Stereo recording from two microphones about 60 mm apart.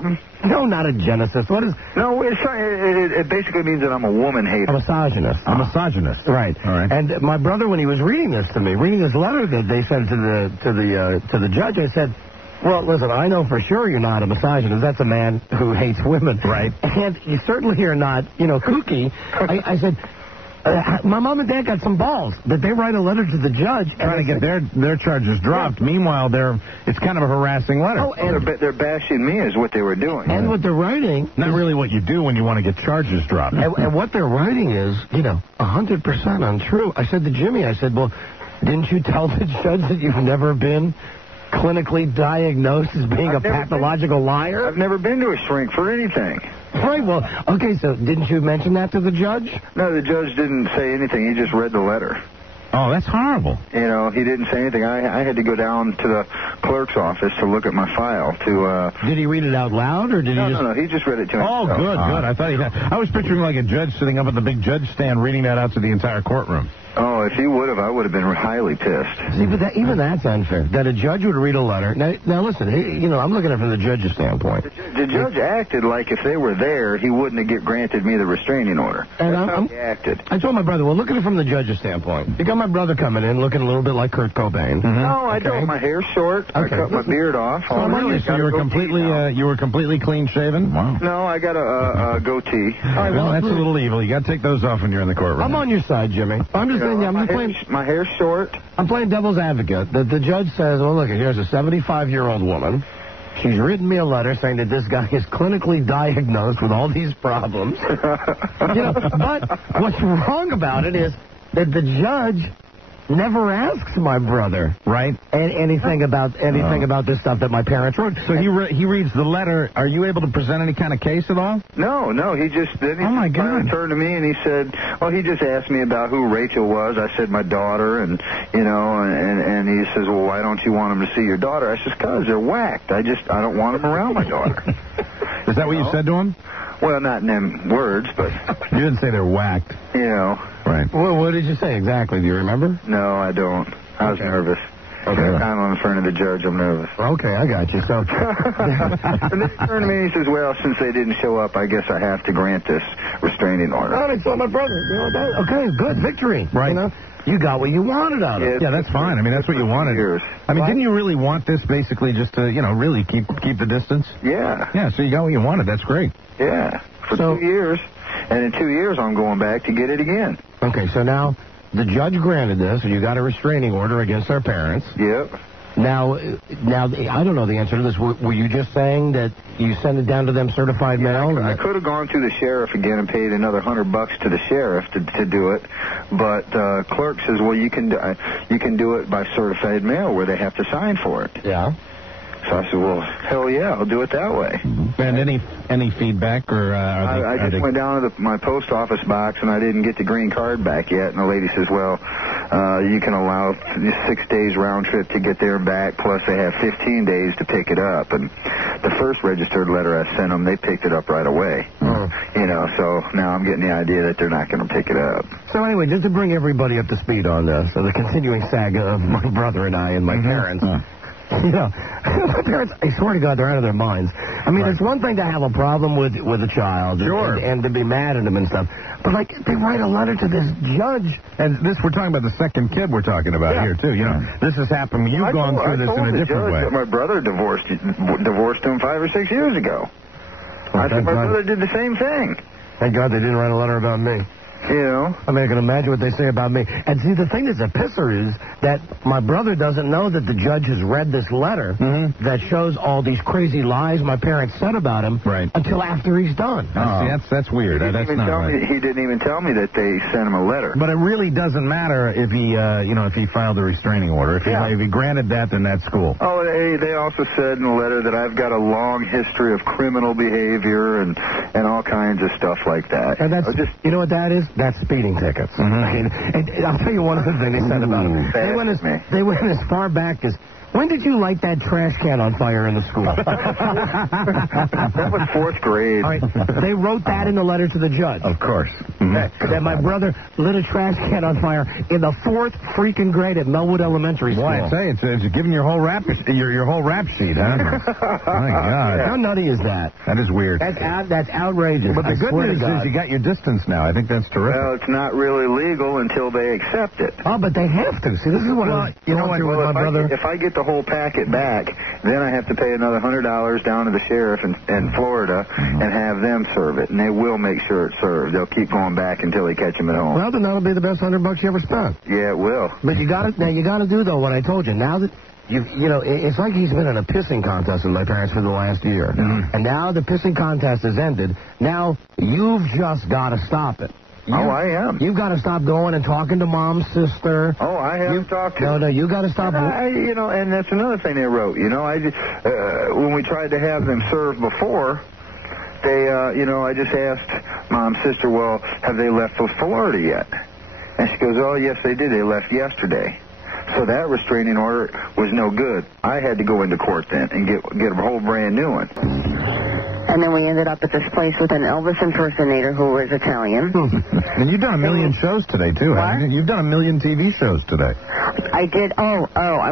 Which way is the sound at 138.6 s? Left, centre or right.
Right.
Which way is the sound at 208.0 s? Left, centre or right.
Right.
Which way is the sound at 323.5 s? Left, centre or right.
Right.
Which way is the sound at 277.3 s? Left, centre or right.
Right.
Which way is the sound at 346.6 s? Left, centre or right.
Right.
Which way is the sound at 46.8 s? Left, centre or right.
Right.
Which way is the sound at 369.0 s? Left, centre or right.
Right.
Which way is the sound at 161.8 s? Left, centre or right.
Right.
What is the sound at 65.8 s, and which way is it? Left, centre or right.
Speech, right.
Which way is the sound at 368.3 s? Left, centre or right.
Right.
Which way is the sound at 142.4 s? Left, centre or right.
Right.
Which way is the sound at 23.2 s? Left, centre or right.
Right.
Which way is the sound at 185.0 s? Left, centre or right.
Right.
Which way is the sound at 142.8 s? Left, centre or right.
Right.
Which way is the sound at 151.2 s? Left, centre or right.
Right.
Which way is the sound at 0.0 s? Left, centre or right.
Right.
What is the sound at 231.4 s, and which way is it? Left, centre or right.
A man's voice, right.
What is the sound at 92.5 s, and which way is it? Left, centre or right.
A man's voice, right.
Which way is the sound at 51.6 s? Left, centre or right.
Right.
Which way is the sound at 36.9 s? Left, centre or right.
Right.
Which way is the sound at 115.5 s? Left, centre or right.
Right.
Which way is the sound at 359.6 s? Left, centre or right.
Right.